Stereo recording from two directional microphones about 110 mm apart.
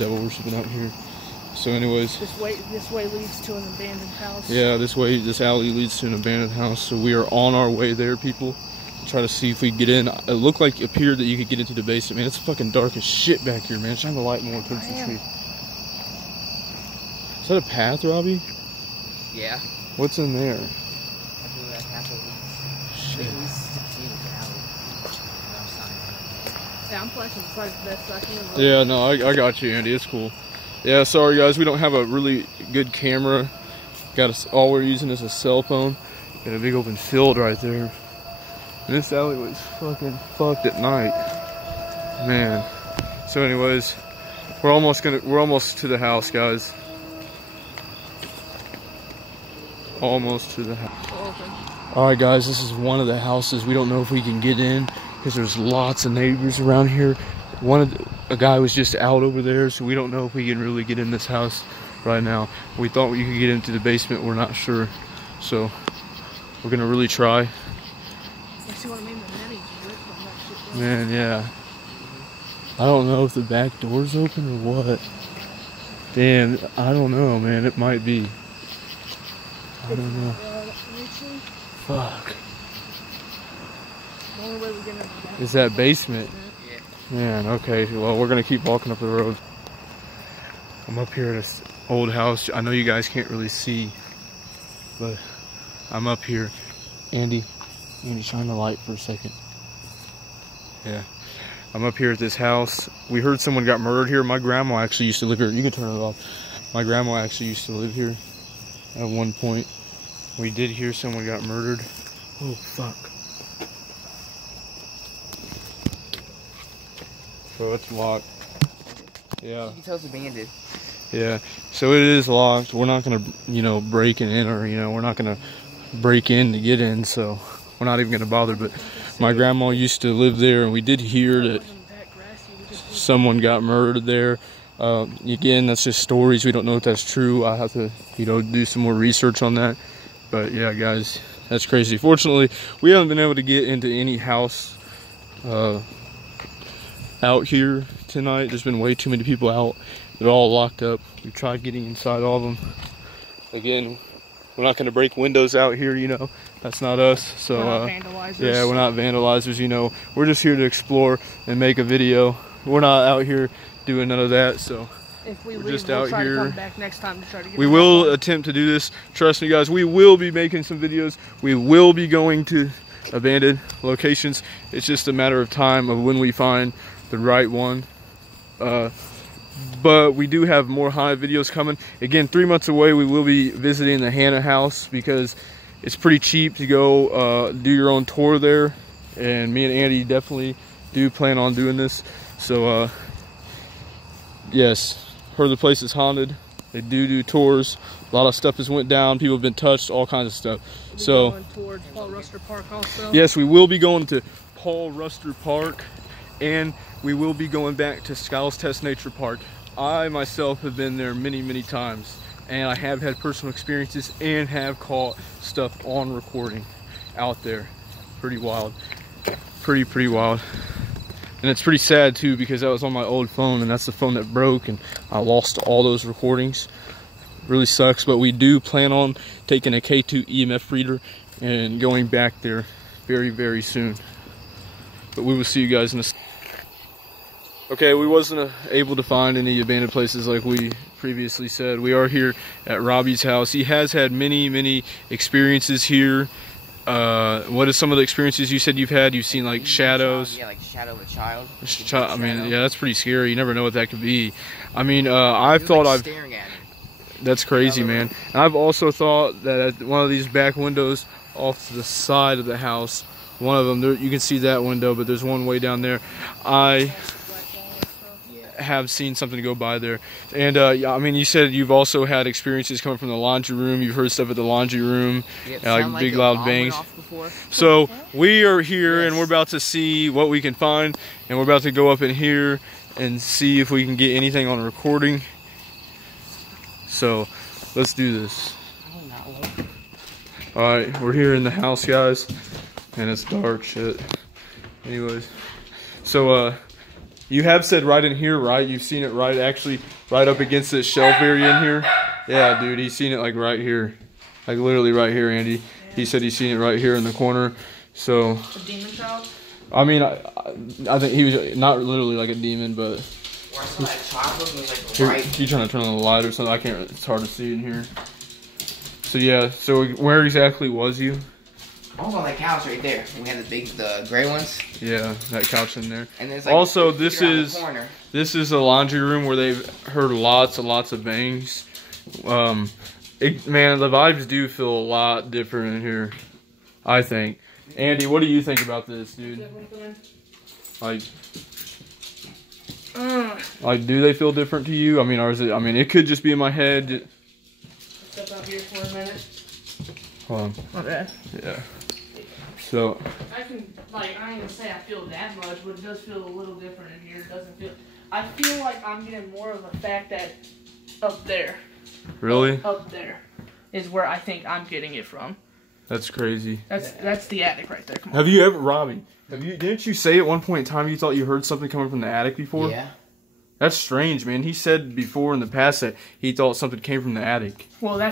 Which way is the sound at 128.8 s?
45° right (ahead or behind).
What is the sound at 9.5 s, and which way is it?
Speech, 50° right (ahead or behind).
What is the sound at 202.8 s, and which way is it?
Speech, 30° right (ahead or behind).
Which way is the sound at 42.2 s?
30° right (ahead or behind).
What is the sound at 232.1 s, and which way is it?
Speech, 25° right (ahead or behind).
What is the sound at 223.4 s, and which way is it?
Speech, 35° right (ahead or behind).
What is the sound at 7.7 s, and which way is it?
Cricket, 40° right (ahead or behind).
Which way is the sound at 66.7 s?
20° right (ahead or behind).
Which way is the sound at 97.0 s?
45° right (ahead or behind).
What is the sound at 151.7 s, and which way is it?
Speech, 10° left (ahead or behind).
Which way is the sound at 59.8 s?
10° right (ahead or behind).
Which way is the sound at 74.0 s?
60° right (ahead or behind).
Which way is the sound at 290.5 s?
25° right (ahead or behind).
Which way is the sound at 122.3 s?
35° right (ahead or behind).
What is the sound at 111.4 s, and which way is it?
Speech, 25° right (ahead or behind).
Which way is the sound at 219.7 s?
15° right (ahead or behind).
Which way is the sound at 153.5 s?
50° right (ahead or behind).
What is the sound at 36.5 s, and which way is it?
Speech, 15° right (ahead or behind).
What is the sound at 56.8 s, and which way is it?
Speech, 20° right (ahead or behind).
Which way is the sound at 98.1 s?
55° right (ahead or behind).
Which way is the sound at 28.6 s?
55° right (ahead or behind).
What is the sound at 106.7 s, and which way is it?
Speech, 35° right (ahead or behind).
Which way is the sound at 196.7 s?
25° right (ahead or behind).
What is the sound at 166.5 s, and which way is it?
Speech, 20° left (ahead or behind).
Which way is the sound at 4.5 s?
45° right (ahead or behind).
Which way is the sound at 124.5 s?
20° right (ahead or behind).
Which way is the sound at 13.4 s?
40° right (ahead or behind).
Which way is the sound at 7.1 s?
50° right (ahead or behind).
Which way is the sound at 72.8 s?
45° right (ahead or behind).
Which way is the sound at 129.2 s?
45° right (ahead or behind).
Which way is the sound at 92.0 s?
5° right (ahead or behind).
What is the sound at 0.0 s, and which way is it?
Speech, 60° right (ahead or behind).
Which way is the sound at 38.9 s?
25° right (ahead or behind).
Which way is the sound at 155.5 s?
25° right (ahead or behind).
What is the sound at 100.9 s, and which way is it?
Speech, 35° right (ahead or behind).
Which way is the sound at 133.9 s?
50° right (ahead or behind).